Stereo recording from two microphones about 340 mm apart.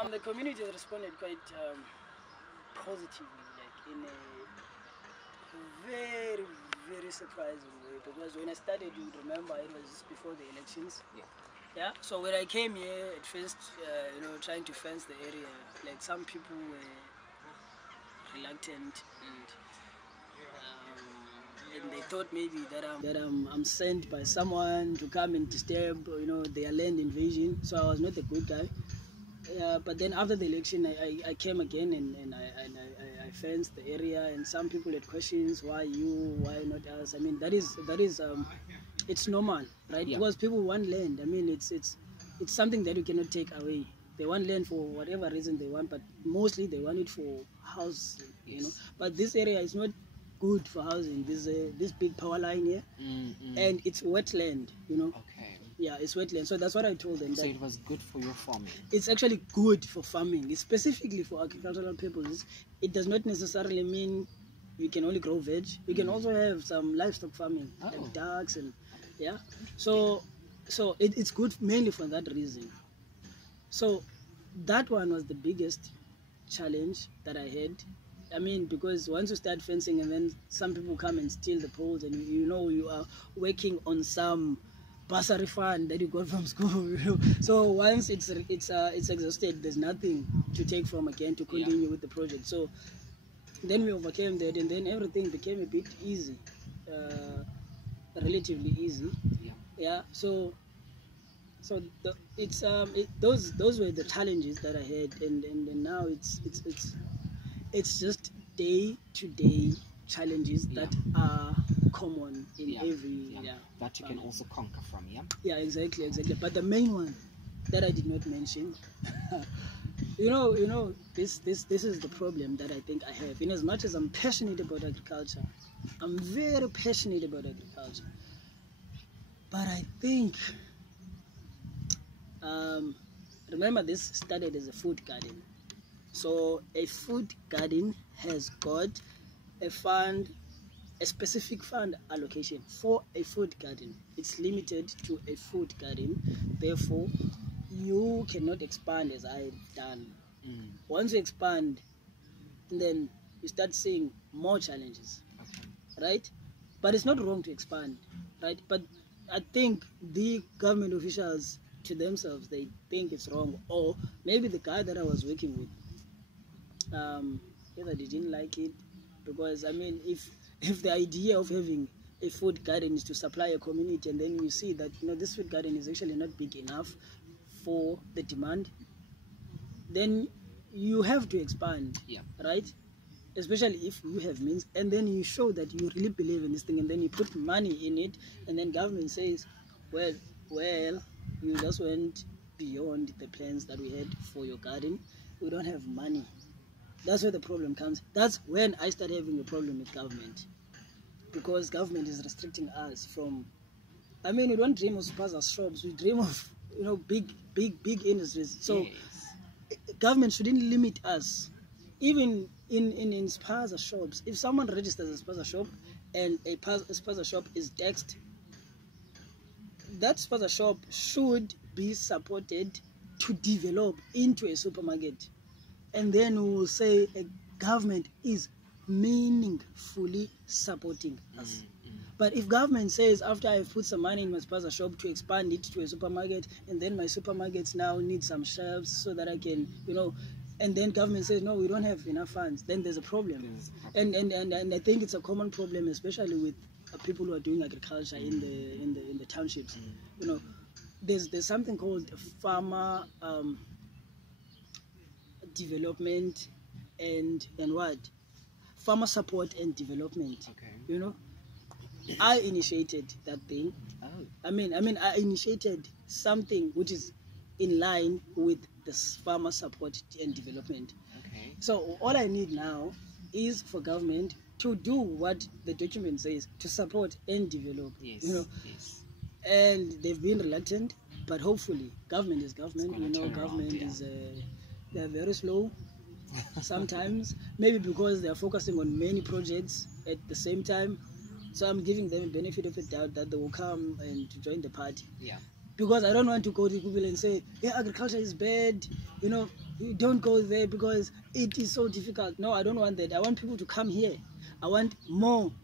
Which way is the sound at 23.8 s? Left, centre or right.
Centre.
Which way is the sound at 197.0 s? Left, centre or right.
Centre.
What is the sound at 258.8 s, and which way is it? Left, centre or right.
Speech, centre.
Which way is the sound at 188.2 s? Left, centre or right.
Centre.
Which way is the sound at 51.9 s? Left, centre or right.
Centre.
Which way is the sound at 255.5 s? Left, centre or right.
Centre.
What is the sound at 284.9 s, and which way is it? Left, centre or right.
Speech, centre.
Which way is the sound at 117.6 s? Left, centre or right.
Centre.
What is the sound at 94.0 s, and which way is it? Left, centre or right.
Speech, centre.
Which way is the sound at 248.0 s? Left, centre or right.
Centre.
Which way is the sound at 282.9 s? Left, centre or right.
Centre.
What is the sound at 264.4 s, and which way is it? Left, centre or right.
Speech, centre.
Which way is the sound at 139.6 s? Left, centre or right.
Centre.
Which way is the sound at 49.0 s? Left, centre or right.
Centre.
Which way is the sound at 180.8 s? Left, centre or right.
Centre.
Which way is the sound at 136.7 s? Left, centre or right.
Centre.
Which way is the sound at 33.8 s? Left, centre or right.
Centre.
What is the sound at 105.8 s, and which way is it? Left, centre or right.
Speech, centre.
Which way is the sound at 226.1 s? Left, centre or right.
Centre.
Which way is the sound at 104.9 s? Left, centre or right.
Right.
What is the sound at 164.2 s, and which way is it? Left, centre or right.
Speech, centre.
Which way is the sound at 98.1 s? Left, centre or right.
Centre.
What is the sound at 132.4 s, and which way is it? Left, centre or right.
Speech, centre.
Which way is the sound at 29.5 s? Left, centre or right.
Centre.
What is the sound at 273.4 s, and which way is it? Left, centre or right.
Speech, centre.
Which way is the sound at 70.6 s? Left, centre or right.
Centre.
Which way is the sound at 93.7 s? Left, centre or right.
Centre.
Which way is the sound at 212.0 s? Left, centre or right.
Centre.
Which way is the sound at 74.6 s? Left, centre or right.
Centre.